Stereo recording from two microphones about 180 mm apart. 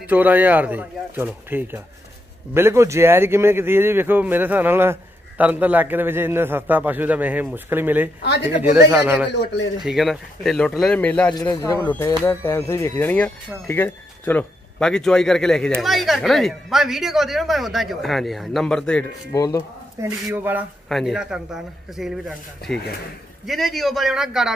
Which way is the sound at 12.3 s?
10° left (ahead or behind).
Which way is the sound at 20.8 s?
Centre (ahead or behind).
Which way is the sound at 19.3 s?
20° left (ahead or behind).